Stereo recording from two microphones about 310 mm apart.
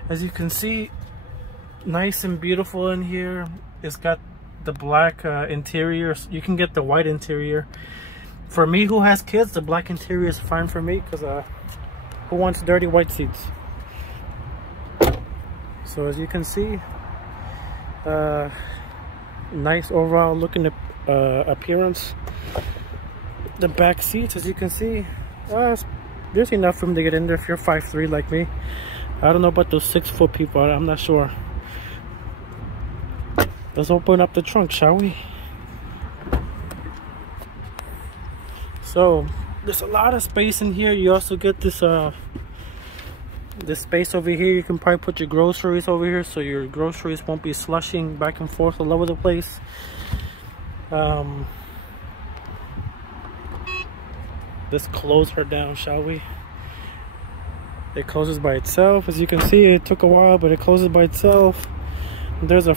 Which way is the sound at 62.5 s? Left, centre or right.
Right.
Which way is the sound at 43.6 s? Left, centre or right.
Centre.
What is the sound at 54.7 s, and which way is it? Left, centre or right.
Speech, right.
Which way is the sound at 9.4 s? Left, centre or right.
Centre.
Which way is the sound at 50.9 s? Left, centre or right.
Centre.